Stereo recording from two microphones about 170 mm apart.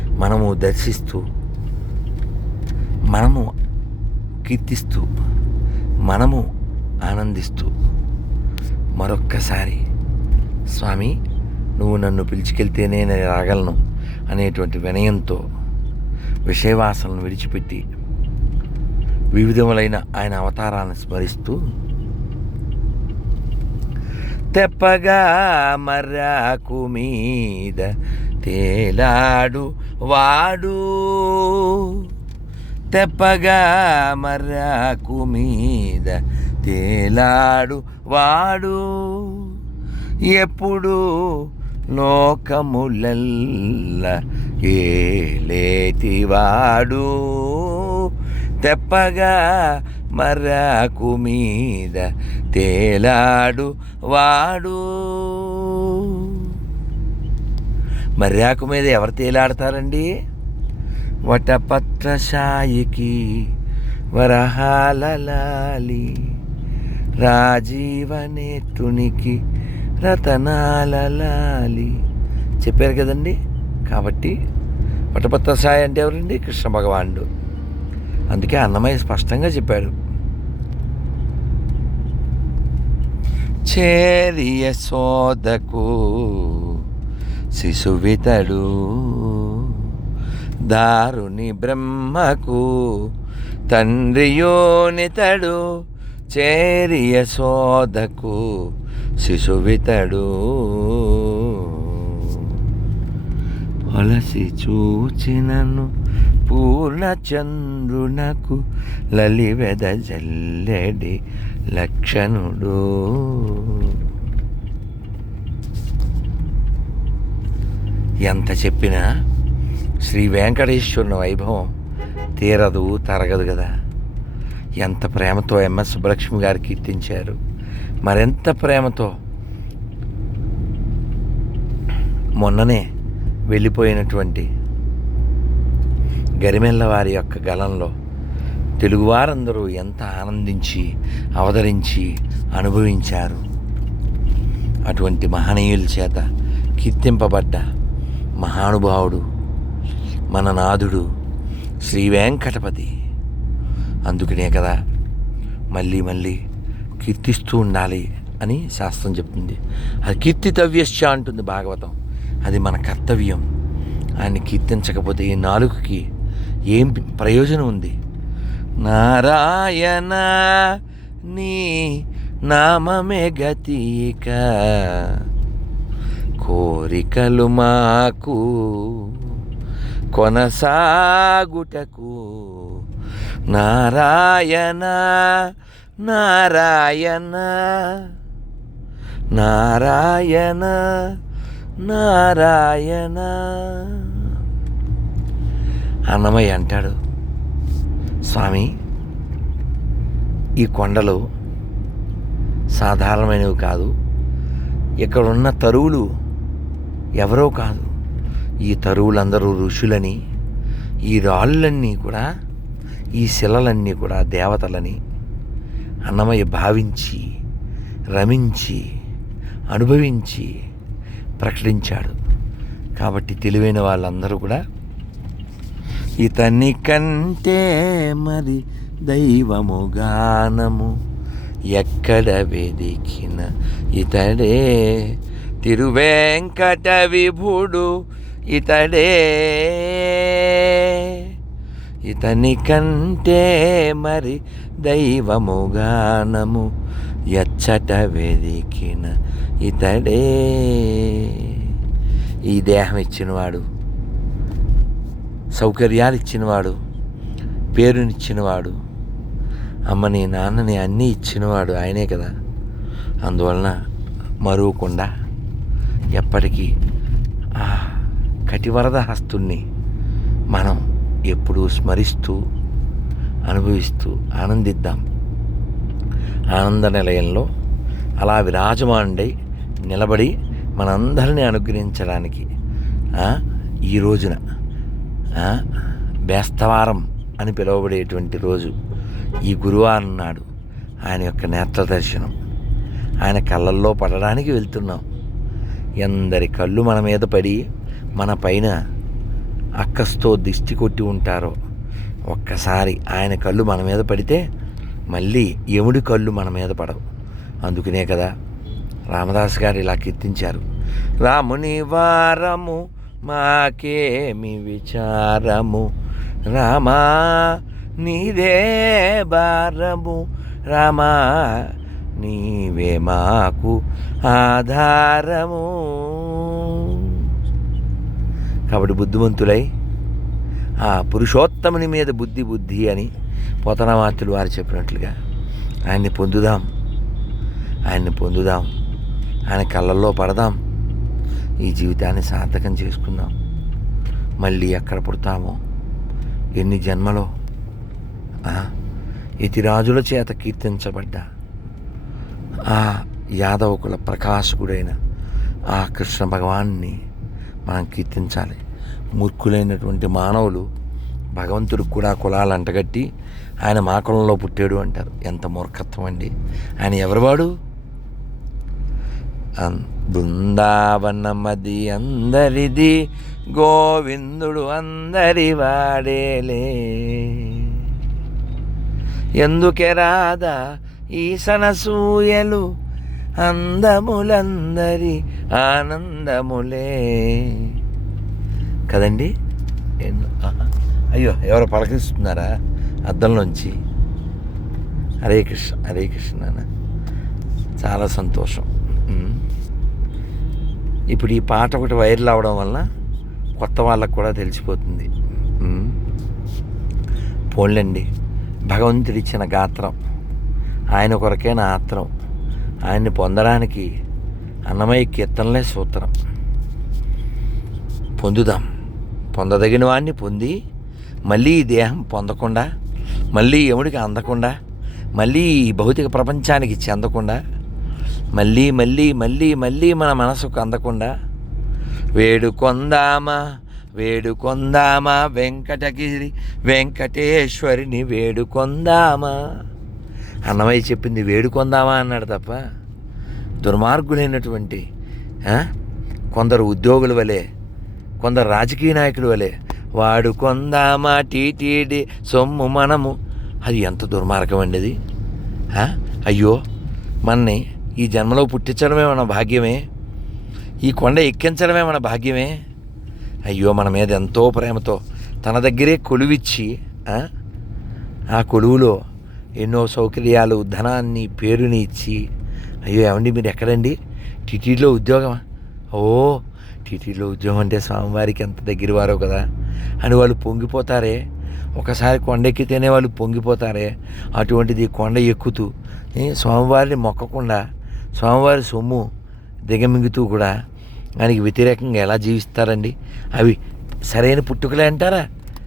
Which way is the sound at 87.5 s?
Centre (ahead or behind).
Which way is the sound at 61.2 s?
10° left (ahead or behind).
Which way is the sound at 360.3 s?
25° left (ahead or behind).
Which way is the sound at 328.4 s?
15° left (ahead or behind).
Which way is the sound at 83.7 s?
5° left (ahead or behind).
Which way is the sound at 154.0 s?
Centre (ahead or behind).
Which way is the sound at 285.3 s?
10° left (ahead or behind).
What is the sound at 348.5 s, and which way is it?
Speech, 20° left (ahead or behind).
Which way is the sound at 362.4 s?
Centre (ahead or behind).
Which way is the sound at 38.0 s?
15° left (ahead or behind).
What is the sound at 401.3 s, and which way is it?
Speech, 10° left (ahead or behind).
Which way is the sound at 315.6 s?
15° left (ahead or behind).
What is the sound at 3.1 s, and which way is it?
Speech, 10° left (ahead or behind).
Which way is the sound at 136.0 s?
10° left (ahead or behind).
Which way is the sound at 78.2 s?
10° left (ahead or behind).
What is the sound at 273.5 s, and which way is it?
Speech, 10° left (ahead or behind).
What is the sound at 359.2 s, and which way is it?
Speech, 50° left (ahead or behind).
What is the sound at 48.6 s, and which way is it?
Speech, 15° left (ahead or behind).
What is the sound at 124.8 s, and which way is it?
Speech, 10° left (ahead or behind).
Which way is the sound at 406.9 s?
10° left (ahead or behind).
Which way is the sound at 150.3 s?
10° left (ahead or behind).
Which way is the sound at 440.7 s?
15° left (ahead or behind).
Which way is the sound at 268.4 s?
10° left (ahead or behind).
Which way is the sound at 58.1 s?
10° left (ahead or behind).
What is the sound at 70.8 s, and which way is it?
Speech, 15° left (ahead or behind).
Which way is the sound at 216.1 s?
10° left (ahead or behind).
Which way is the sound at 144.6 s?
10° left (ahead or behind).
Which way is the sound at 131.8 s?
10° left (ahead or behind).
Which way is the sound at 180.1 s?
Centre (ahead or behind).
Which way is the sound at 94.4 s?
5° left (ahead or behind).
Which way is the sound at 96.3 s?
5° left (ahead or behind).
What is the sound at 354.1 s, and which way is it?
Speech, 25° left (ahead or behind).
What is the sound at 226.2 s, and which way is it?
Speech, 15° left (ahead or behind).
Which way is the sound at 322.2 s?
15° left (ahead or behind).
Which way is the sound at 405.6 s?
15° left (ahead or behind).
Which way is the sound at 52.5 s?
10° left (ahead or behind).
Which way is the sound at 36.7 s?
25° left (ahead or behind).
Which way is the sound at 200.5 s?
10° left (ahead or behind).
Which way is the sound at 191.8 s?
5° left (ahead or behind).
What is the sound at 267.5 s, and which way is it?
Gasp, 10° left (ahead or behind).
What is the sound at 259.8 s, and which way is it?
Speech, 5° right (ahead or behind).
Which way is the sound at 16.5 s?
15° left (ahead or behind).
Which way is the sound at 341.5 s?
15° left (ahead or behind).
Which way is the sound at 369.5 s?
10° left (ahead or behind).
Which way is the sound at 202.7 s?
5° left (ahead or behind).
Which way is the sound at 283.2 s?
15° left (ahead or behind).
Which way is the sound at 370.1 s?
25° left (ahead or behind).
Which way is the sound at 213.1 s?
10° left (ahead or behind).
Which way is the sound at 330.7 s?
15° left (ahead or behind).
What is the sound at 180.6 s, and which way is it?
Mantra, 10° right (ahead or behind).